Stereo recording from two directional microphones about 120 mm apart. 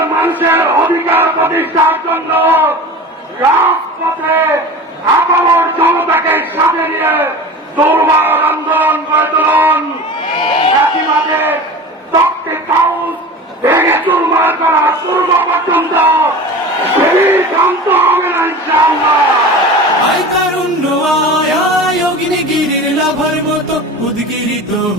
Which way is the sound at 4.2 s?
15° right (ahead or behind).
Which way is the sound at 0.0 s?
15° right (ahead or behind).